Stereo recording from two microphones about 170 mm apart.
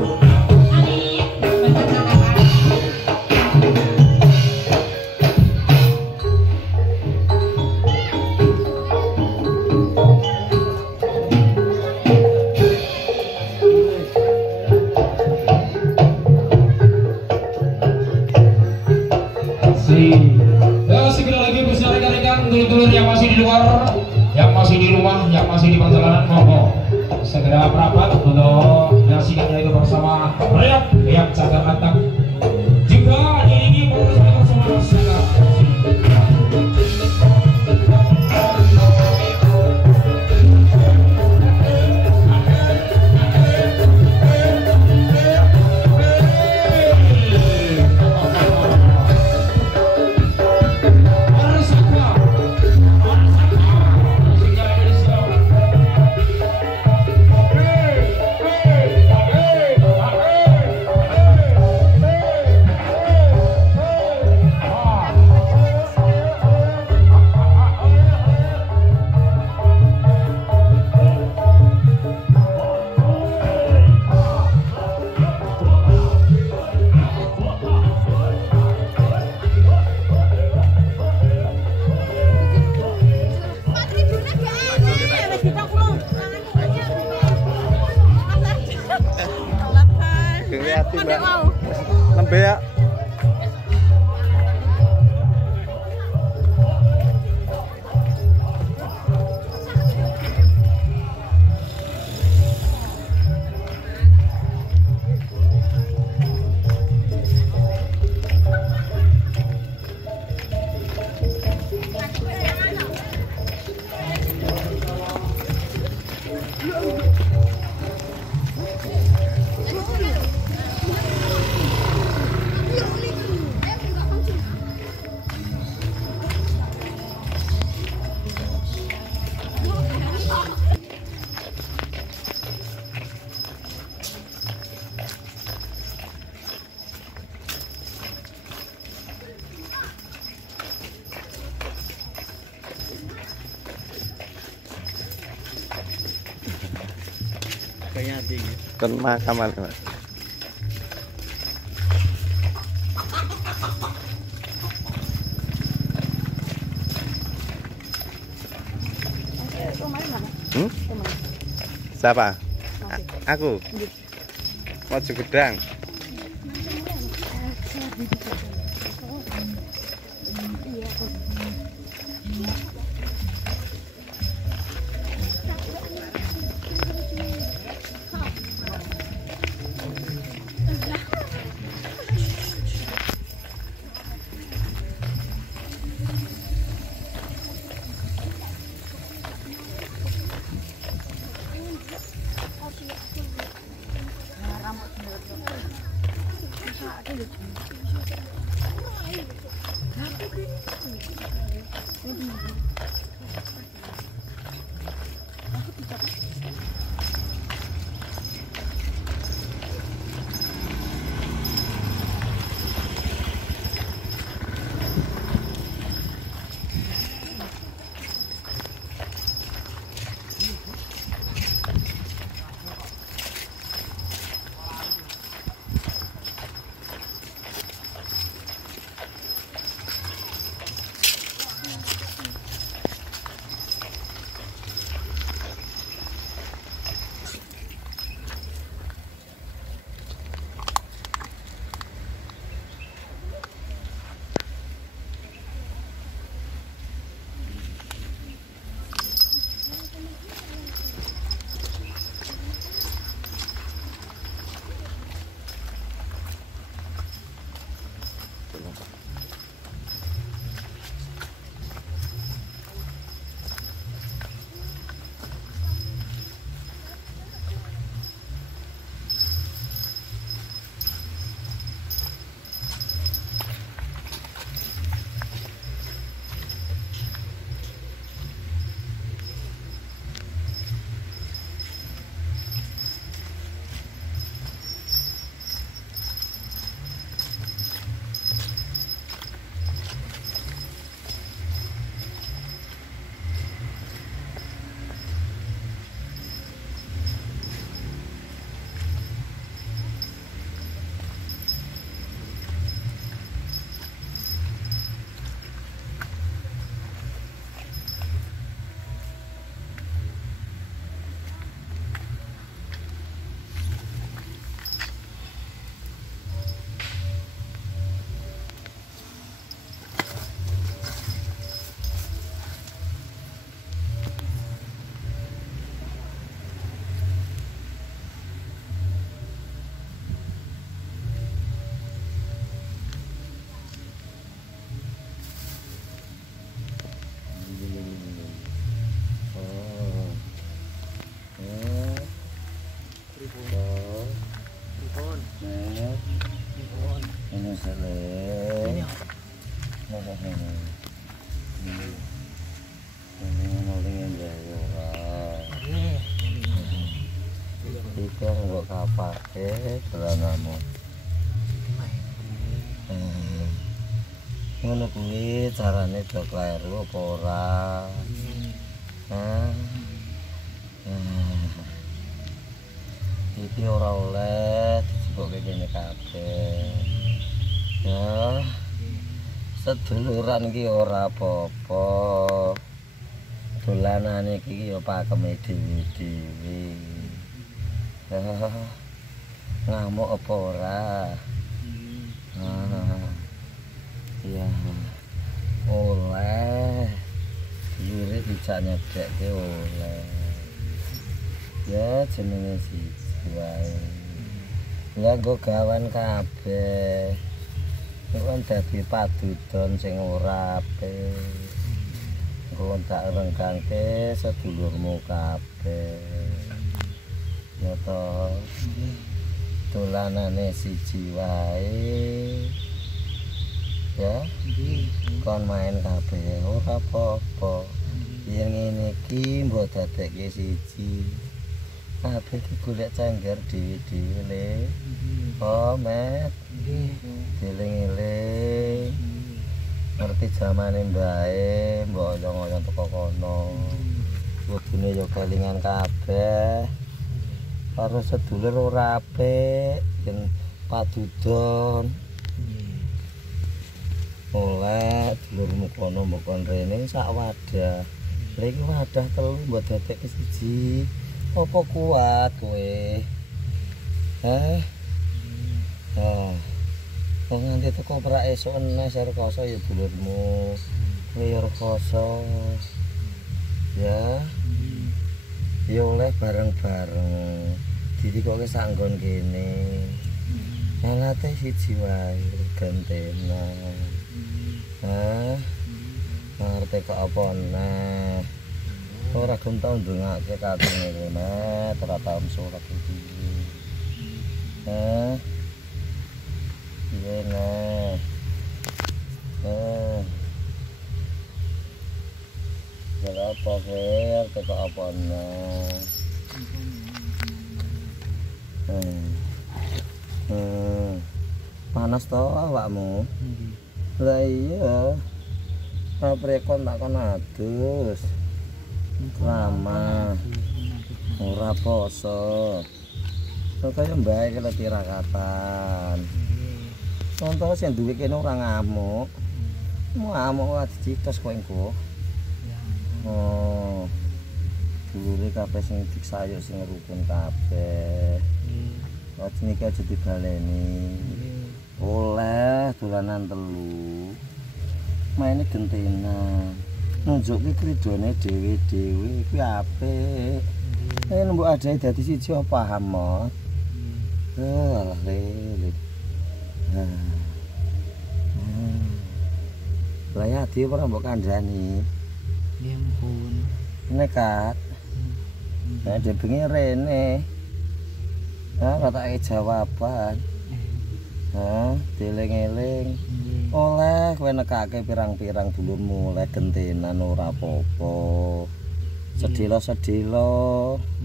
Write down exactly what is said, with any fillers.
Ya, segera lagi bersama rekan-rekan dulur-dulur yang masih di luar, yang masih di rumah, yang masih di perjalanan, monggo segera merapat untuk menyaksikan itu bersama Reok yang cagar matang juga diiringi bersama bersama lembe ya. Kan makaman Mas. Hmm? Siapa? A aku. Maju Gedang. Iko nggak kapake celanamu. Hmm. Ngono kuwi carane do kleru apa ora? Hah? Hmm. Iki ora oleh diboke kene kabeh. Ya. Seduluran iki ora apa-apa. Dolanane iki ya pakeme dhewe-dhewe. Ah, ngamuk apa ora? Ah, iya. Oleh. Dulure dijak nyedekke oleh. Ya jenenge siji wae. Ya nggo gawan kabeh. Kon dadi padudon sing ora apik. Kon tak renggangke sedulurmu kabeh. Ya toh dolanane siji wae ya kon main kabeh ora apa-apa yen ngene iki mbok dadekke siji kabeh iki golek cangger dhewe-dhewe le oh met dieling-eling ngerti jamane mbae mbok oyong-oyong teko kono kudune yo kelingan kabeh karo sedulur ora apik yen padudon oleh dulurmu kono mbok kon rene sak wadah iki wadah telu mbok dadekke siji apa kuat kowe heh ah wong nganti teko prak esuk enes rekoso ya dulurmu kowe ya rekoso ya ya oleh bareng-bareng diri kok sak nggon kene ngalate siji wae gentenan hah ngerti kok apa neh ora gelem tau ndongake katene kene ora tau surat iki hah iya neh hah ya apa wer kok apa neh Hmm. Hmm. Panas to awakmu? Nggih. Lah iya. Paprekon tak kon adus. Lama. Ora poso. Kok kaya mbae kala tirakatan. Contoh sing duwe kene ora ngamuk. Ngamuk wae dicitos kowe engko. Oh. Dulure kabeh sing diksayuk sing rukun kabeh. Wah niki aja dibaleni. Oleh dolanan telu. Maine gentenan. Nunjukke kridone dhewe-dhewe kuwi apik. Yen mbok adahe dadi siji paham mot. Alah lele. Lah ya ati ora mbok kandhani. Nggih ampun. Nekat. Nah, dia bengi rene. Nah, katake jawaban. Hah, dieling-eling. Oleh kowe nekake pirang-pirang dulurmu oleh gentenan ora apa-apa. Sedilo-sedilo.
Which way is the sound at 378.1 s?
5° left (ahead or behind).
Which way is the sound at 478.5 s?
55° right (ahead or behind).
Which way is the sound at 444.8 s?
25° right (ahead or behind).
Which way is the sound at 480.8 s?
60° right (ahead or behind).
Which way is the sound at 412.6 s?
25° right (ahead or behind).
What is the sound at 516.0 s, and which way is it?
Speech, 15° right (ahead or behind).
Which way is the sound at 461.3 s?
55° right (ahead or behind).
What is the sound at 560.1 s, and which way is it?
Speech, 10° right (ahead or behind).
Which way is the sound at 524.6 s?
35° right (ahead or behind).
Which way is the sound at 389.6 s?
Centre (ahead or behind).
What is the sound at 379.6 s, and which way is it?
Speech, 5° right (ahead or behind).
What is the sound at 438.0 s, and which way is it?
Speech, 10° right (ahead or behind).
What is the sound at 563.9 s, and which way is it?
Speech, 15° right (ahead or behind).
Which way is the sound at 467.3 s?
70° right (ahead or behind).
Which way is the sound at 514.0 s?
30° right (ahead or behind).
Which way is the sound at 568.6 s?
15° right (ahead or behind).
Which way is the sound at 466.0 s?
55° right (ahead or behind).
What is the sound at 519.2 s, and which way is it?
Speech, 20° right (ahead or behind).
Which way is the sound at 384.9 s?
25° right (ahead or behind).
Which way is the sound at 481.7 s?
60° right (ahead or behind).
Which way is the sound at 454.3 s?
50° right (ahead or behind).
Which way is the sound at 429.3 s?
25° right (ahead or behind).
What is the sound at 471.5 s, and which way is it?
Speech, 40° right (ahead or behind).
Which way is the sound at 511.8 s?
20° right (ahead or behind).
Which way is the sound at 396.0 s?
20° right (ahead or behind).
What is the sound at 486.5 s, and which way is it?
Speech, 35° right (ahead or behind).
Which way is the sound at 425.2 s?
Centre (ahead or behind).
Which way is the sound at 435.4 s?
15° right (ahead or behind).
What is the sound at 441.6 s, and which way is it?
Music, 10° right (ahead or behind).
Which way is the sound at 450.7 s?
30° right (ahead or behind).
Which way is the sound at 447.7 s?
15° right (ahead or behind).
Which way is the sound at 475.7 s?
70° right (ahead or behind).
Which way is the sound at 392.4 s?
5° right (ahead or behind).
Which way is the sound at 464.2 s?
60° right (ahead or behind).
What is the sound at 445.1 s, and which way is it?
Speech, 40° right (ahead or behind).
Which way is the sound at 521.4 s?
20° right (ahead or behind).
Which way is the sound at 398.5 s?
10° right (ahead or behind).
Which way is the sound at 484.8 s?
55° right (ahead or behind).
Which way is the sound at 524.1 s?
20° right (ahead or behind).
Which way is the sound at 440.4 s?
15° right (ahead or behind).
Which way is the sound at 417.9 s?
15° right (ahead or behind).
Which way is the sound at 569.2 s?
20° right (ahead or behind).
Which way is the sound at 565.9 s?
20° right (ahead or behind).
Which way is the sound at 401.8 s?
15° right (ahead or behind).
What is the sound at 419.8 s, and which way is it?
Speech, 15° right (ahead or behind).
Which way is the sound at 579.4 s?
5° right (ahead or behind).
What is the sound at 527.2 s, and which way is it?
Speech, 15° right (ahead or behind).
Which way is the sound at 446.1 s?
10° right (ahead or behind).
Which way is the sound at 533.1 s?
10° right (ahead or behind).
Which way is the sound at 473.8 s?
60° right (ahead or behind).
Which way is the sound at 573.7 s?
30° right (ahead or behind).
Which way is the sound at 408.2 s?
30° right (ahead or behind).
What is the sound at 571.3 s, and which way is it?
Speech, 20° right (ahead or behind).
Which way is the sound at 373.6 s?
5° right (ahead or behind).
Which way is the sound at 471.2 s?
55° right (ahead or behind).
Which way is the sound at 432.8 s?
5° right (ahead or behind).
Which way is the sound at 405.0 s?
20° right (ahead or behind).